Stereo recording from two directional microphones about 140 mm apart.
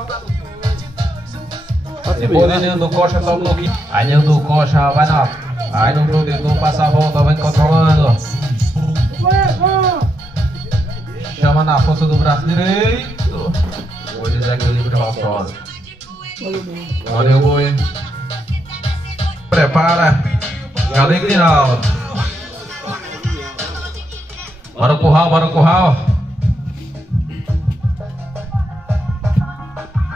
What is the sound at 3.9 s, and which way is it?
A man's voice, 20° right (ahead or behind).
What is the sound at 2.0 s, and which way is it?
Speech, 35° right (ahead or behind).